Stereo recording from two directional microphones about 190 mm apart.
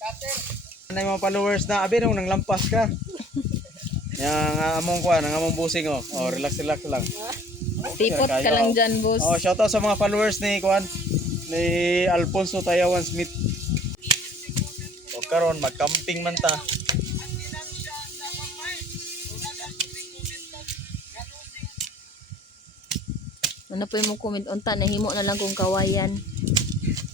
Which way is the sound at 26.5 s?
20° right (ahead or behind).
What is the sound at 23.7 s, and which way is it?
Speech, 20° left (ahead or behind).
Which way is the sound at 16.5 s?
25° right (ahead or behind).